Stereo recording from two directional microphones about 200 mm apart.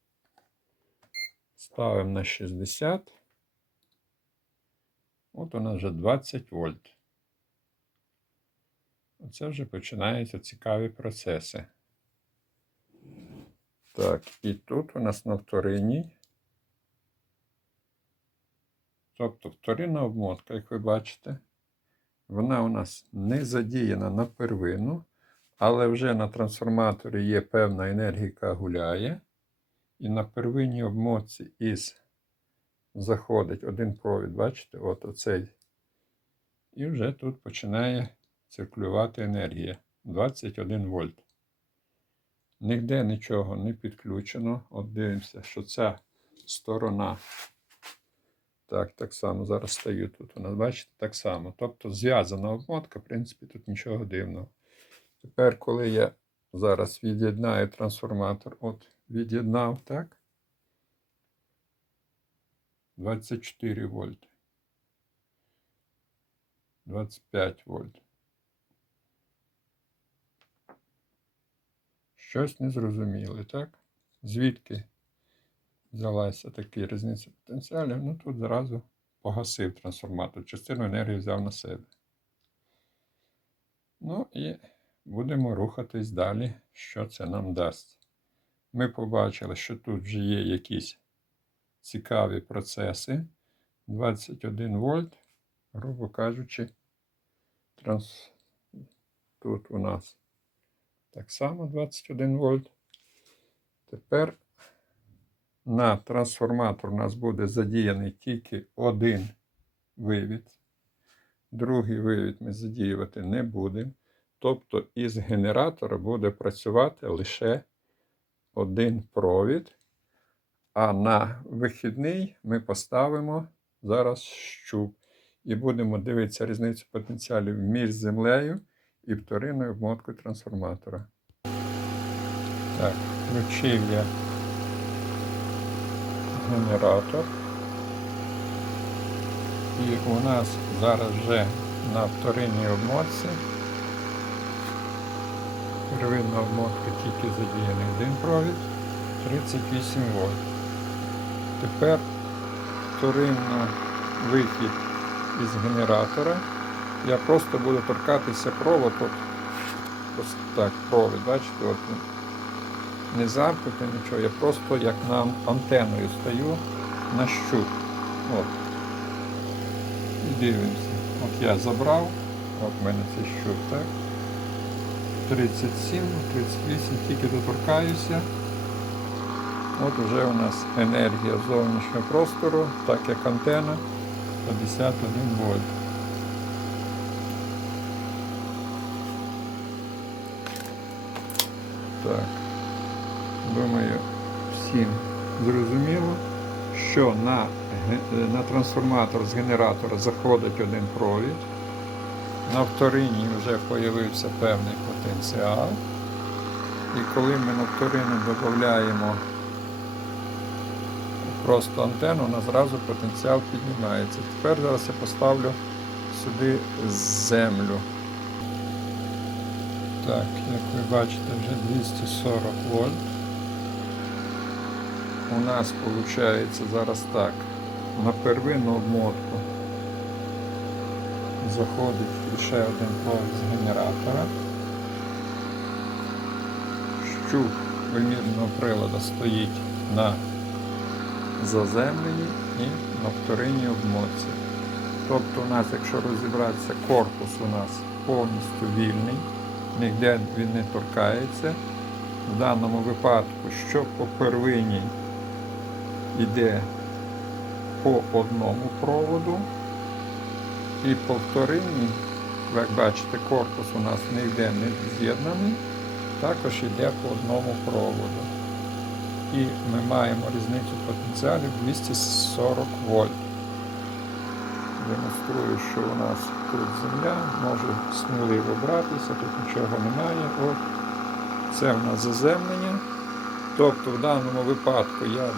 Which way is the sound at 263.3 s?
Centre (ahead or behind).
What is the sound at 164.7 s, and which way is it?
Speech, 5° right (ahead or behind).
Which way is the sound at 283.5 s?
5° left (ahead or behind).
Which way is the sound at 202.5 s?
Centre (ahead or behind).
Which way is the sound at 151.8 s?
5° right (ahead or behind).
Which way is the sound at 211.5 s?
Centre (ahead or behind).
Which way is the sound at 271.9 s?
Centre (ahead or behind).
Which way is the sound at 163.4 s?
Centre (ahead or behind).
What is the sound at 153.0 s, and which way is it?
Speech, centre (ahead or behind).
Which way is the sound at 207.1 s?
5° left (ahead or behind).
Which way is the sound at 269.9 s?
Centre (ahead or behind).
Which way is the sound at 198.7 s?
10° right (ahead or behind).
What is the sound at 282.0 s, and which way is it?
Speech, 25° left (ahead or behind).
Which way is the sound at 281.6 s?
5° left (ahead or behind).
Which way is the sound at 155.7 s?
Centre (ahead or behind).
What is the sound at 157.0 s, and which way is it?
Speech, centre (ahead or behind).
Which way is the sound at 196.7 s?
10° right (ahead or behind).